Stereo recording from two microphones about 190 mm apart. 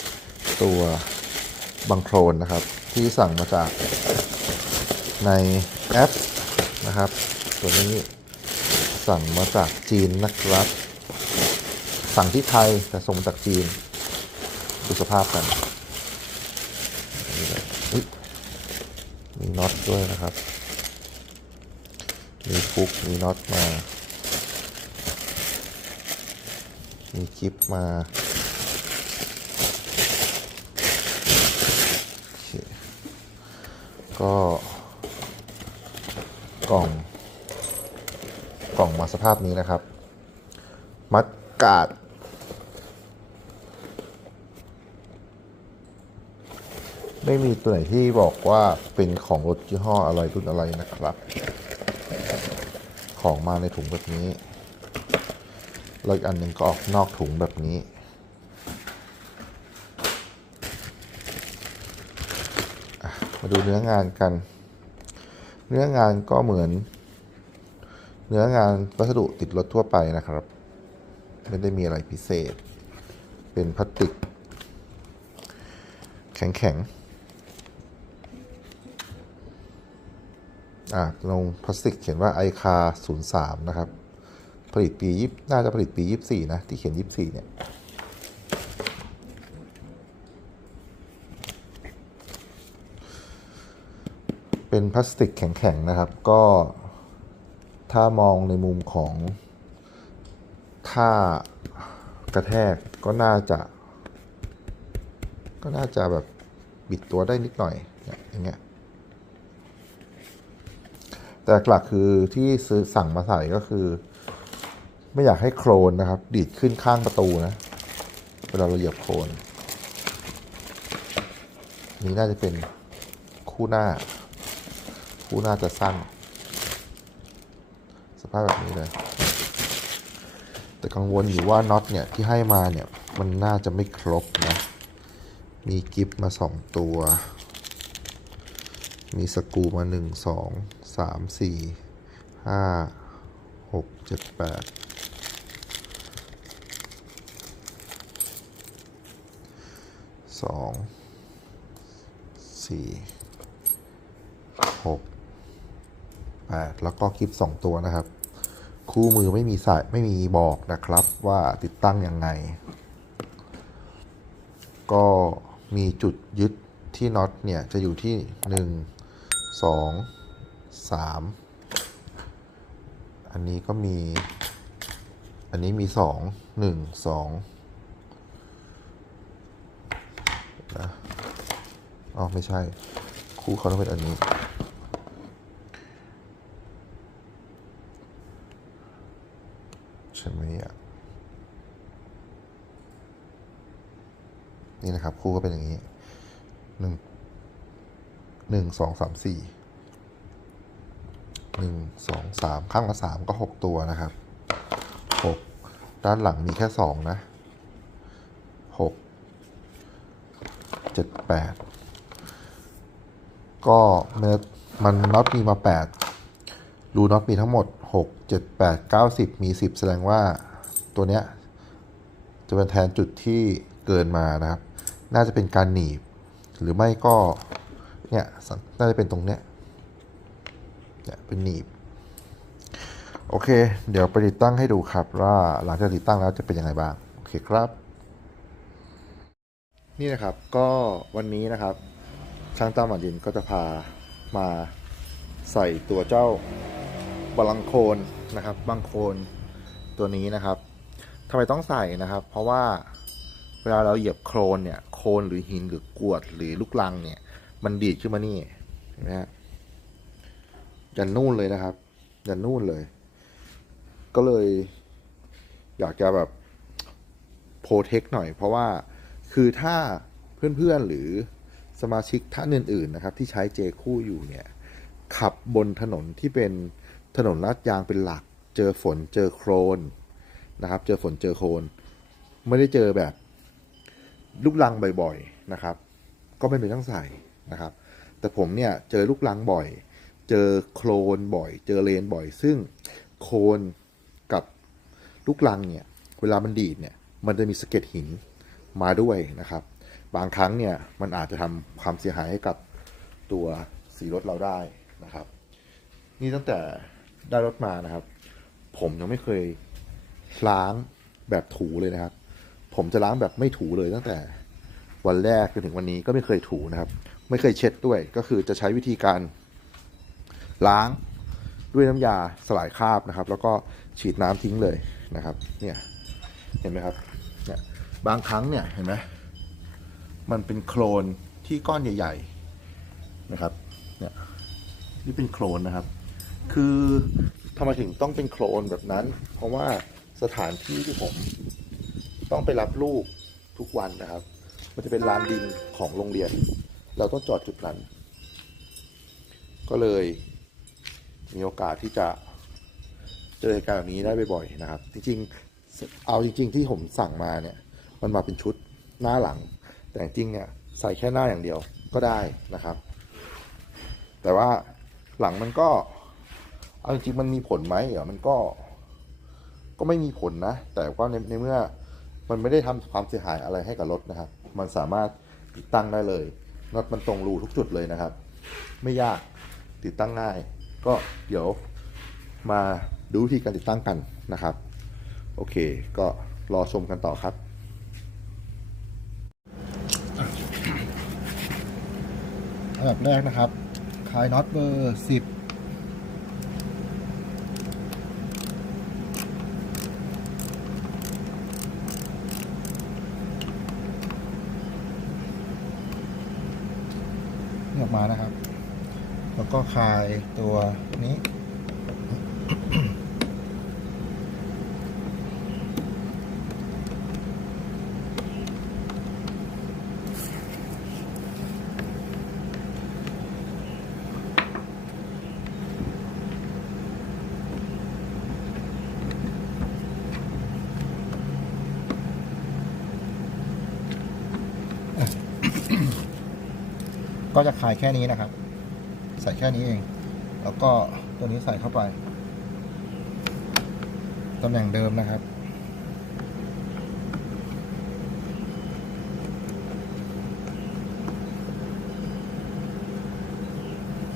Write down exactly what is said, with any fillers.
ตัวบังโคลนนะครับที่สั่งมาจากในแอปนะครับตัวนี้สั่งมาจากจีนนะครับสั่งที่ไทยแต่ส่งจากจีนดูสภาพกันมีน็อตด้วยนะครับมีฟุกมีน็อตมามีคลิปมาโอเคก็กล่องกล่องมาสภาพนี้นะครับมัดกาดไม่มีตัวไหนที่บอกว่าเป็นของรถยี่ห้ออะไรรุ่นอะไรนะครับของมาในถุงแบบนี้แล้วอีกอันหนึ่งก็ออกนอกถุงแบบนี้มาดูเนื้องานกันเนื้องานก็เหมือนเนื้องานวัสดุติดรถทั่วไปนะครับไม่ได้มีอะไรพิเศษเป็นพลาสติกแข็งๆอ่ะลงพลาสติกเขียนว่าไอคาศูนย์สามนะครับผลิตปียี่น่าจะผลิตปียี่สิบสี่นะที่เขียนยี่สิบสี่เนี่ยเป็นพลาสติกแข็งๆนะครับก็ถ้ามองในมุมของท่ากระแทกก็น่าจะก็น่าจะแบบบิดตัวได้นิดหน่อยอย่างเงี้ยแต่หลักคือที่ซื้อสั่งมาใส่ก็คือไม่อยากให้โคลนนะครับดีดขึ้นข้างประตูนะเวลาเราเหยียบโคลนนี้น่าจะเป็นคู่หน้าคู่หน้าจะสั้นสภาพแบบนี้เลยแต่กังวลอยู่ว่าน็อตเนี่ยที่ให้มาเนี่ยมันน่าจะไม่ครบนะมีกิฟต์มาสองตัวมีสกรูมาหนึ่ง สอง สาม สี่ ห้า หก เจ็ด แปดสอง สี่ หก แปดแล้วก็กิฟต์สองตัวนะครับคู่มือไม่มีสายไม่มีบอกนะครับว่าติดตั้งยังไงก็มีจุดยึดที่น็อตเนี่ยจะอยู่ที่หนึ่ง สอง สามอันนี้ก็มีอันนี้มีสอง หนึ่ง สองนะอ๋อไม่ใช่คู่เขาต้องเป็นอันนี้ใช่ไหมอ่ะนี่นะครับคู่ก็เป็นอย่างนี้หนึ่งหนึ่งสองสามสี่หนึ่งสองสามข้างละสามก็หกตัวนะครับหกด้านหลังมีแค่สองนะหกเจ็ดแปดก็เมื่อมันน็อตมีมาแปดรูน็อตมีทั้งหมดหก เจ็ด แปด เก้า สิบมีสิบแสดงว่าตัวเนี้ยจะเป็นแทนจุดที่เกินมานะครับน่าจะเป็นการหนีบหรือไม่ก็เนี่ยน่าจะเป็นตรงเนี้ยเนี่ยเป็นหนีบโอเคเดี๋ยวไปติดตั้งให้ดูครับว่าหลังจากติดตั้งแล้วจะเป็นยังไงบ้างโอเคครับ นี่นะครับก็วันนี้นะครับช่างตั้มหมาดินก็จะพามาใส่ตัวเจ้าบาลังโคนนะครับบางโคนตัวนี้นะครับทำไมต้องใส่นะครับเพราะว่าเวลาเราเหยียบโคลนเนี่ยโคลนหรือหินหรือกรวดหรือลูกรังเนี่ยมันดีดขึ้นมานี่เห็นไหมฮะยันนู่นเลยนะครับยันนู่นเลยก็เลยอยากจะแบบโปรเทคหน่อยเพราะว่าคือถ้าเพื่อนๆหรือสมาชิกท่านอื่นๆนะครับที่ใช้เจคู่อยู่เนี่ยขับบนถนนที่เป็นถนนลาดยางเป็นหลักเจอฝนเจอโคลนนะครับเจอฝนเจอโคลนไม่ได้เจอแบบลูกรังบ่อยๆนะครับก็ไม่เป็นต้องใส่นะครับแต่ผมเนี่ยเจอลูกรังบ่อยเจอโคลนบ่อยเจอเลนบ่อยซึ่งโคลนกับลูกรังเนี่ยเวลามันดีดเนี่ยมันจะมีสะเก็ดหินมาด้วยนะครับบางครั้งเนี่ยมันอาจจะทำความเสียหายให้กับตัวสีรถเราได้นะครับนี่ตั้งแต่ได้รถมานะครับผมยังไม่เคยล้างแบบถูเลยนะครับผมจะล้างแบบไม่ถูเลยตั้งแต่วันแรกจนถึงวันนี้ก็ไม่เคยถูนะครับไม่เคยเช็ดด้วยก็คือจะใช้วิธีการล้างด้วยน้ำยาสลายคราบนะครับแล้วก็ฉีดน้ำทิ้งเลยนะครับเนี่ยเห็นไหมครับเนี่ยบางครั้งเนี่ยเห็นไหมมันเป็นโคลนที่ก้อนใหญ่ๆนะครับเนี่ยนี่เป็นโคลนนะครับคือทำไมถึงต้องเป็นโคลนแบบนั้นเพราะว่าสถานที่ที่ผมต้องไปรับลูกทุกวันนะครับมันจะเป็นลานดินของโรงเรียนเราต้องจอดจุดนั้นก็เลยมีโอกาสที่จะเจอเหตุการณ์แบบนี้ได้บ่อยๆนะครับจริงๆเอาจริงๆที่ผมสั่งมาเนี่ยมันมาเป็นชุดหน้าหลังแต่จริงเนี่ยใส่แค่หน้าอย่างเดียวก็ได้นะครับแต่ว่าหลังมันก็เอาจริงๆมันมีผลไหมเหรอมันก็ก็ไม่มีผลนะแต่ว่าในในเมื่อมันไม่ได้ทำความเสียหายอะไรให้กับรถนะครับมันสามารถติดตั้งได้เลยน็อตมันตรงรูทุกจุดเลยนะครับไม่ยากติดตั้งง่ายก็เดี๋ยวมาดูวิธีการติดตั้งกันนะครับโอเคก็รอชมกันต่อครับอันดับแรกนะครับคลายน็อตเบอร์สิบออกมานะครับแล้วก็คลายตัวนี้ก็จะคลายแค่นี้นะครับใส่แค่นี้เองแล้วก็ตัวนี้ใส่เข้าไปตำแหน่งเดิมนะครับ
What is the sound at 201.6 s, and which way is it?
Speech, 5° left (ahead or behind).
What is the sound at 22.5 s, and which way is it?
Speech, 5° right (ahead or behind).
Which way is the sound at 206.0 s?
5° right (ahead or behind).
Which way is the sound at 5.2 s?
5° left (ahead or behind).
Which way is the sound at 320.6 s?
10° left (ahead or behind).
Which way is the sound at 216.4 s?
10° right (ahead or behind).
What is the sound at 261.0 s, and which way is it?
Speech, centre (ahead or behind).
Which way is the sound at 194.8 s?
Centre (ahead or behind).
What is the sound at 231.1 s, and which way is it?
Speech, centre (ahead or behind).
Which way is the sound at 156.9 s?
20° left (ahead or behind).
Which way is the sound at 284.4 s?
15° left (ahead or behind).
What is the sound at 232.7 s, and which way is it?
Speech, centre (ahead or behind).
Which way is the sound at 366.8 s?
5° right (ahead or behind).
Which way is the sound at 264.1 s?
20° left (ahead or behind).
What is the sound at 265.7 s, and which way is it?
A man's voice, 10° left (ahead or behind).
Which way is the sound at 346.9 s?
30° left (ahead or behind).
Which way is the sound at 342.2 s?
Centre (ahead or behind).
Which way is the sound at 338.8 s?
25° left (ahead or behind).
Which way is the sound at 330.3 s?
5° right (ahead or behind).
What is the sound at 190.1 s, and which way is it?
Speech, 10° left (ahead or behind).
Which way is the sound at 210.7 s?
15° left (ahead or behind).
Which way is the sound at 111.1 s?
Centre (ahead or behind).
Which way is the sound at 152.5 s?
Centre (ahead or behind).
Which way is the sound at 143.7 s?
Centre (ahead or behind).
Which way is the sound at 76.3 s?
Centre (ahead or behind).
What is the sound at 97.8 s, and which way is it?
Speech, 25° left (ahead or behind).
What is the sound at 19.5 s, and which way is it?
Speech, centre (ahead or behind).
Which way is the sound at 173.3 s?
10° right (ahead or behind).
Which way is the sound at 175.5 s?
5° right (ahead or behind).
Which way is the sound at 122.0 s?
5° left (ahead or behind).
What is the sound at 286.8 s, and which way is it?
Speech, 20° left (ahead or behind).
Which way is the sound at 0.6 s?
Centre (ahead or behind).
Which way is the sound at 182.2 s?
15° left (ahead or behind).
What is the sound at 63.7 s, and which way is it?
Speech, 5° left (ahead or behind).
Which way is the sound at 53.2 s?
5° right (ahead or behind).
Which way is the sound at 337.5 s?
5° left (ahead or behind).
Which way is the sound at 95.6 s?
25° left (ahead or behind).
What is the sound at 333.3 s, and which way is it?
Speech, 20° left (ahead or behind).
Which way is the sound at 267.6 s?
Centre (ahead or behind).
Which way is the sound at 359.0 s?
20° left (ahead or behind).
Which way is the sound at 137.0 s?
Centre (ahead or behind).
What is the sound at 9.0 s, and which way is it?
Speech, centre (ahead or behind).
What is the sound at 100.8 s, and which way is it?
Speech, centre (ahead or behind).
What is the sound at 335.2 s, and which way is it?
Speech, 15° left (ahead or behind).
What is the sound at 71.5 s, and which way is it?
Speech, centre (ahead or behind).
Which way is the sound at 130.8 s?
5° right (ahead or behind).